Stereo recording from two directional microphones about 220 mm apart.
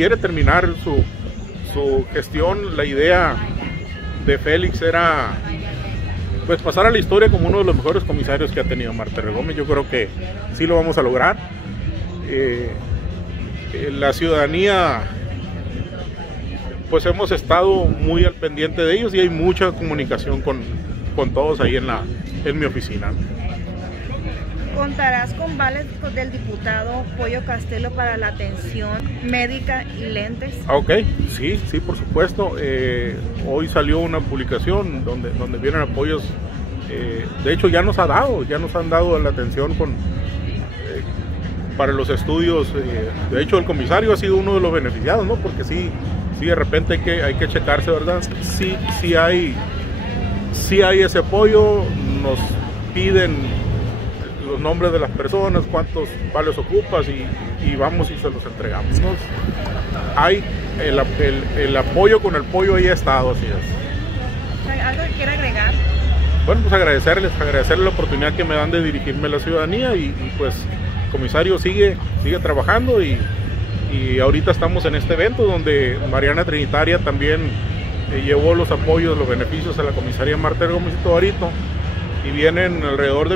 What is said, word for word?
Quiere terminar su, su gestión. La idea de Félix era pues pasar a la historia como uno de los mejores comisarios que ha tenido Martí Gómez. Yo creo que sí lo vamos a lograr. Eh, eh, la ciudadanía, pues hemos estado muy al pendiente de ellos y hay mucha comunicación con, con todos ahí en, la, en mi oficina. ¿Contarás con vales del diputado Pollo Castelo para la atención médica y lentes? Ok, sí, sí, por supuesto. Eh, hoy salió una publicación donde, donde vienen apoyos. Eh, de hecho, ya nos ha dado, ya nos han dado la atención con, eh, para los estudios. Eh, de hecho, el comisario ha sido uno de los beneficiados, ¿no? Porque sí, sí de repente hay que, hay que checarse, ¿verdad? Sí, sí hay, sí hay ese apoyo. Nos piden los nombres de las personas, cuántos vales ocupas y, y vamos y se los entregamos. Hay el, el, el apoyo con el pollo ahí ha estado, así es. ¿Algo que quiera agregar? Bueno, pues agradecerles, agradecerles la oportunidad que me dan de dirigirme a la ciudadanía y, y pues comisario sigue, sigue trabajando y, y ahorita estamos en este evento donde Mariana Trinitaria también eh, llevó los apoyos, los beneficios a la comisaría Martí Gómez y Tovarito y vienen alrededor de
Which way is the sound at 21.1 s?
5° left (ahead or behind).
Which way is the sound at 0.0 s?
5° left (ahead or behind).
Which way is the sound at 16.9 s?
5° left (ahead or behind).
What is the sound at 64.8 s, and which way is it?
Speech, 45° right (ahead or behind).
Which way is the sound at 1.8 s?
10° left (ahead or behind).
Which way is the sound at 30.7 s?
5° left (ahead or behind).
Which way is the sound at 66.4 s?
10° left (ahead or behind).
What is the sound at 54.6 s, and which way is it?
Speech, 10° left (ahead or behind).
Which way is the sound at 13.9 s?
Centre (ahead or behind).